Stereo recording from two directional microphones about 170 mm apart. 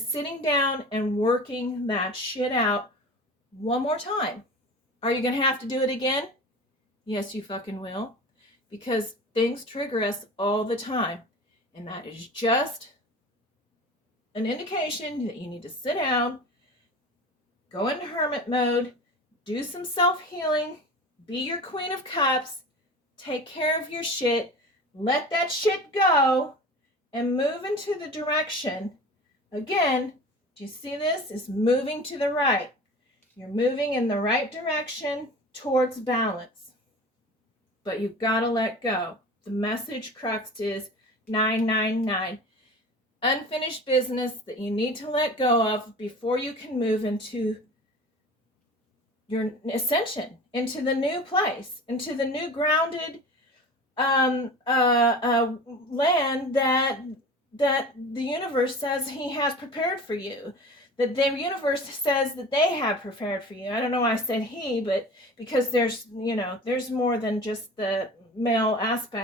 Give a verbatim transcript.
sitting down and working that shit out one more time. Are you going to have to do it again? Yes, you fucking will. Because things trigger us all the time. And that is just an indication that you need to sit down, go into hermit mode, do some self-healing, be your Queen of Cups, take care of your shit, let that shit go, and move into the direction. Again, do you see this? It's moving to the right. You're moving in the right direction towards balance. But you've got to let go. The message crux is nine nine nine. Unfinished business that you need to let go of before you can move into your ascension, into the new place, into the new grounded um, uh, uh, land that that the universe says he has prepared for you, that the universe says that they have prepared for you. I don't know why I said he, but because there's, you know, there's more than just the male aspect.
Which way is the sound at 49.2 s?
30° left (ahead or behind).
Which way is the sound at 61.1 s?
30° left (ahead or behind).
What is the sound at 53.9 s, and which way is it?
A woman's voice, 25° left (ahead or behind).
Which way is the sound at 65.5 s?
25° left (ahead or behind).